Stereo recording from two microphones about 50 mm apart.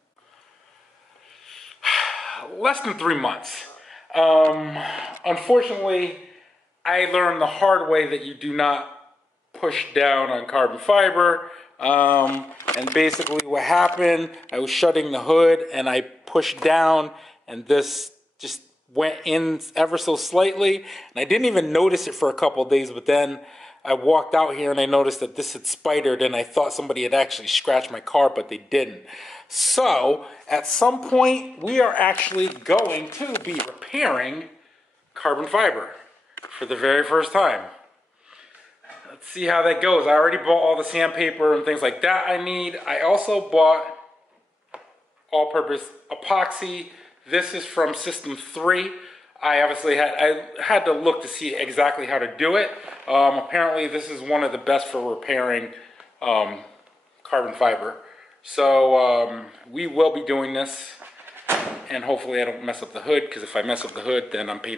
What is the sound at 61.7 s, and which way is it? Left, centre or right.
A man's voice, centre.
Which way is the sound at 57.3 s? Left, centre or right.
Centre.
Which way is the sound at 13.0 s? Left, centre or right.
Centre.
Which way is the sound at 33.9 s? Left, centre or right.
Centre.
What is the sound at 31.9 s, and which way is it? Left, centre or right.
Speech, left.